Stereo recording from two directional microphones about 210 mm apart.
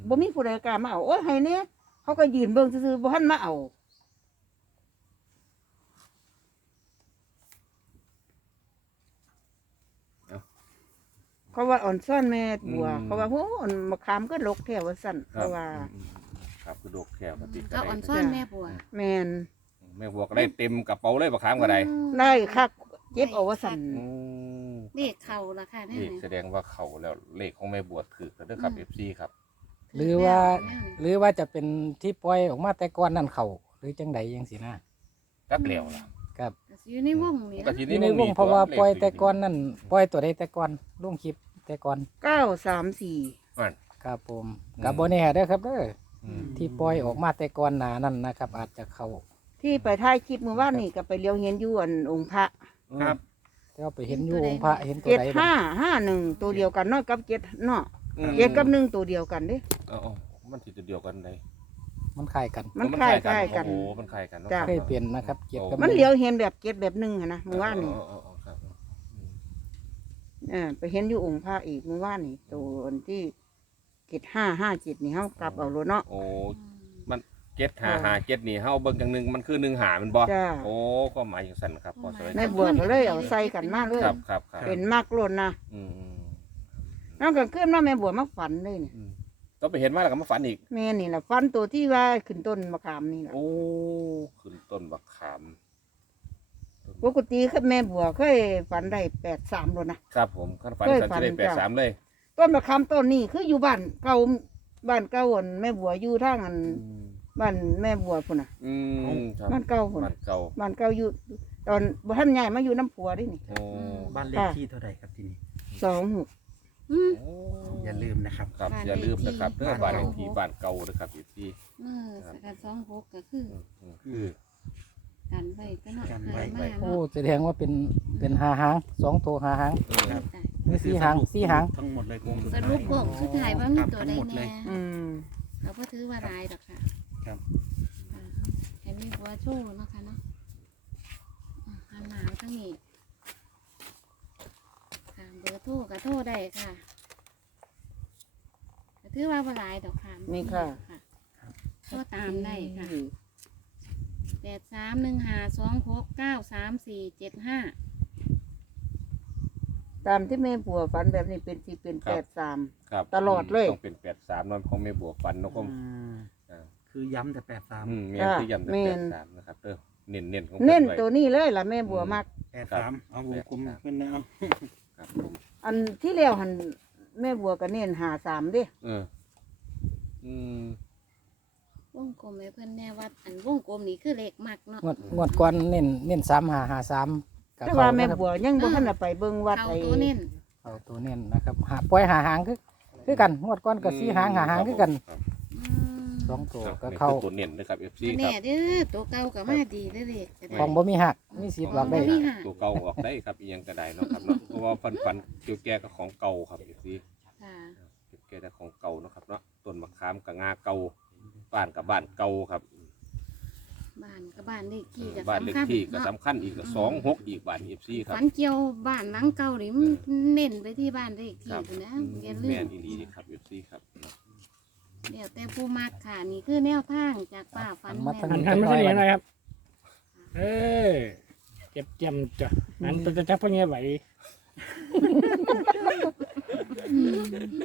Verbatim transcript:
บ่มีผู้ใดกล้ามาเอาโอ้ยให้แน่เขาก็ยืนเบิ่งซื่อๆบ่ทันมาเอาเขาว่าอ่อนซ่อนแม่บัวเขาว่าโอ้อ่อนมะขามก็ลกแถวว่าสั่นเขาว่าครับคือลกแถวปกติก็อ่อนซ่อนแม่บัวแม่นแม่บัวก็ได้เต็มกระเป๋าเลยมะขามก็ได้ได้คักเก็บเอาว่าสั่นเลขเข่าล่ะค่ะนี่แสดงว่าเข่าแล้วเลขของแม่บัวถือกันเด้อครับ เอฟ ซี ครับหรือว่าหรือว่าจะเป็นที่ปล่อยออกมาแต่ก่อนนั่นเข่าหรือจังใดจังสินะจักแล้วล่ะครับอยู่ในวงนี่อยู่ในวงเพราะว่าปล่อยแต่ก่อนนั่นปล่อยตัวใดแต่ก่อนลงคลิปแต่ก่อนเก้าสามสี่ครับผมกับโบเน่เด้อครับเด้อที่ปล่อยออกมาแต่ก่อนหนานั่นนะครับอาจจะเข้าที่ไปถ่ายคลิปเมื่อวานนี่ก็ไปเลี้ยวเห็นอยู่อันองค์พระครับก็ไปเห็นอยู่องค์พระเห็นตัวใดเจ็ดห้าห้าหนึ่งตัวเดียวกันเนาะกับเจ็ดเนาะเจ็ดกับหนึ่งตัวเดียวกันดิอ๋อมันติดตัวเดียวกันเลยมันคล้ายกันมันคล้ายคล้ายกันโอ้มันคล้ายกันเคยเปลี่ยนนะครับเจ็ดกับมันเลี้ยวเห็นแบบเจ็ดแบบหนึ่งนะเมื่อวานนี่อ่าไปเห็นอยู่องค์พระอีกเมื่อวานนี่ตัวที่เจ็ดห้าห้าเจ็ดนี่เขากลับเอาโลเนาะโอ้มันเจ็ดห้าห้าเจ็ดนี่เขาเบิ่งอย่างหนึ่งมันคือหนึ่งหามันบ่โอ้ก็หมายอย่างสั้นครับพอสวยในบัวก็เลยเอาใส่กันมากเลยครับครับเป็นมากโลนนะอืมน้องก็ขึ้นมาแม่บัวมาฝันเลยเนี่ยต้องไปเห็นว่าแล้วก็มาฝันอีกแม่นี่แหละฝันตัวที่ว่าขึ้นต้นมะขามนี่แหละโอ้ขึ้นต้นมะขามปกติคือแม่บัวเคยฝันได้แปดสามเลยนะครับผมขั้นฝันจะได้แปดสามเลยต้นมะขามต้นนี้คืออยู่บ้านเก่าบ้านเก่าอันแม่บัวอยู่ทางอันบ้านแม่บัวพุ่นน่ะบ้านเก่าพุ่นบ้านเก่าบ้านเก่าอยู่ตอนท่านใหญ่มาอยู่น้ำผัวดินี่บ้านเลขที่เท่าไหร่ครับที่นี่สองหกอย่าลืมนะครับครับอย่าลืมนะครับเรื่องบ้านเลขที่บ้านเก่านะครับอีกทีเออการสองหกก็คือคือกันไว้ก็เนาะกันไว้โอ้แสดงว่าเป็นเป็นหาหางสองตัวหาหางนี่สี่หางสี่หางทั้งหมดเลยสรุปบอกสุดท้ายว่ามีตัวใดแน่เราก็ถือว่าลายหรอกค่ะครับให้มีบัวโชว์นะคะเนาะหางหนาวทั้งนี้ค่ะเบอร์โทรกับโทรได้ค่ะถือว่าลายดอกค่ะนี่ค่ะโทรตามได้ค่ะแปดสามหนึ่งห้าสองหกเก้าสามสี่เจ็ดห้าตามที่แม่บัวฝันแบบนี้เป็นสี่เป็นแปดสามตลอดเลยต้องเป็นแปดสามนอนของแม่บัวฝันนะก็คือย้ำแต่แปดสามเน้นคือย้ำแต่แปดสามนะครับเออเน้นเน้นของเน้นตัวนี้เลยล่ะแม่บัวมากแปดสามเอาวงกลมเป็นแนวครับผมอันที่แล้วหันแม่บัวก็เน้นหาสามดิเอออืมวงกลมไอ้เพิ่นแน่ว่าอันวงกลมนี่คือเลขมากเนาะงวดงวดก่อนเน้นเน้นสามหาหาสามแต่ว่าแม่บัวยังบ่ทันไปเบิ่งวัดไอ้เอาตัวเน้นเอาตัวเน้นนะครับหาปล่อยหาหางคือคือกันงวดก่อนก็สี่หางหาหางคือกันสองตัวก็เข้าตัวเน้นนะครับ เอฟ ซี ครับแน่เด้อตัวเก่าก็มาดีเด้อเด้อของบ่มีหักมีสิทธิ์ออกได้ตัวเก่าออกได้ครับอีหยังก็ได้เนาะครับเนาะเพราะว่าฝันฝันเกี่ยวแก่กับของเก่าครับ เอฟ ซี ค่ะเกี่ยวแก่กับของเก่าเนาะครับเนาะต้นมะขามกับงาเก่าบ้านกับบ้านเก่าครับบ้านกับบ้านเลขที่กับบ้านเลขที่ก็สำคัญอีกสองหกอีกบ้าน เอฟ ซี ครับฝันเกี่ยวบ้านหลังเก่านี่เน้นไปที่บ้านเลขที่นะอย่าลืมแม่นอีหลีนี่ครับ เอฟ ซี ครับเดี๋ยวแต่ผู้มักค่ะนี่คือแนวทางจากป้าฝันแม่หันหันมาทางนี้นะครับเออเจ็บเจ็บจ้ะนั้นจะจับพวกนี้ไหว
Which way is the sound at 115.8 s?
5° right (ahead or behind).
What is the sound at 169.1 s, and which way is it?
Speech, 35° right (ahead or behind).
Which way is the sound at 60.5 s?
40° right (ahead or behind).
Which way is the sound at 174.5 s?
35° right (ahead or behind).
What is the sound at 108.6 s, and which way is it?
Speech, 40° right (ahead or behind).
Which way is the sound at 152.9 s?
10° right (ahead or behind).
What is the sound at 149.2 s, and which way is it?
Speech, 45° right (ahead or behind).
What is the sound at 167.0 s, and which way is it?
Speech, 55° right (ahead or behind).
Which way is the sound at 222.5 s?
35° right (ahead or behind).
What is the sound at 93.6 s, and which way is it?
Speech, 35° right (ahead or behind).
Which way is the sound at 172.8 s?
50° right (ahead or behind).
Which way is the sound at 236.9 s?
45° right (ahead or behind).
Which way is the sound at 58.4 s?
Centre (ahead or behind).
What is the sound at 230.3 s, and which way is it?
Speech, 45° right (ahead or behind).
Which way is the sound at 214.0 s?
45° right (ahead or behind).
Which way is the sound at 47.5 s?
Centre (ahead or behind).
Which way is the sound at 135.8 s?
45° right (ahead or behind).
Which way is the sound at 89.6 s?
35° right (ahead or behind).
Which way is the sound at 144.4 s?
25° right (ahead or behind).